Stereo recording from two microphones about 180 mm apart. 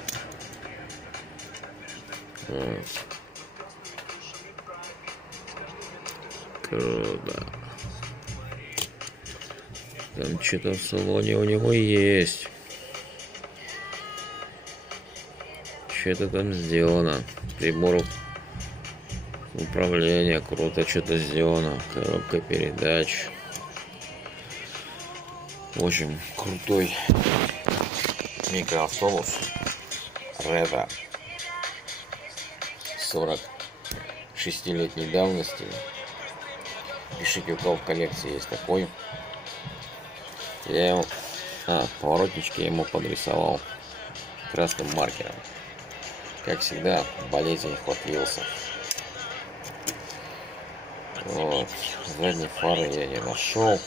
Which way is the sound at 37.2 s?
Centre (ahead or behind).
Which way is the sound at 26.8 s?
Centre (ahead or behind).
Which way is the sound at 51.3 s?
15° left (ahead or behind).